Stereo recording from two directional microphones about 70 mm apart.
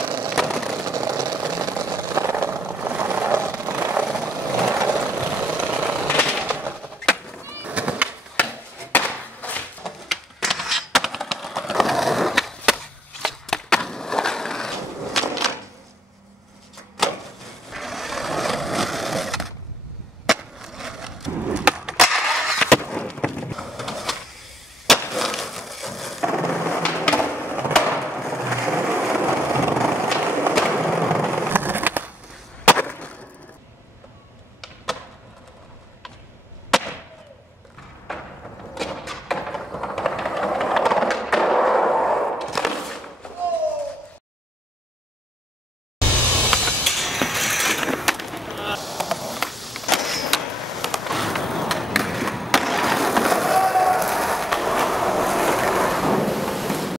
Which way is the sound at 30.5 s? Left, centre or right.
Centre.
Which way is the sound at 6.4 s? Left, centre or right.
Right.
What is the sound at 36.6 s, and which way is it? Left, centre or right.
Fireworks, centre.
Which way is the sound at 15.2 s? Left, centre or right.
Centre.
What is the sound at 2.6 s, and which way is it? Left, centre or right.
Vehicle, right.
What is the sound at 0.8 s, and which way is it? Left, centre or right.
Vehicle, right.